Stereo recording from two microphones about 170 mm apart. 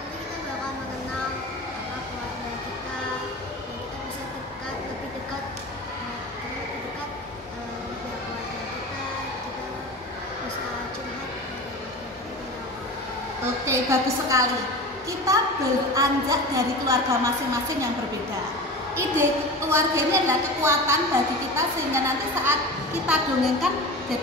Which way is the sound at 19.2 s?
15° right (ahead or behind).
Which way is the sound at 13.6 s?
20° right (ahead or behind).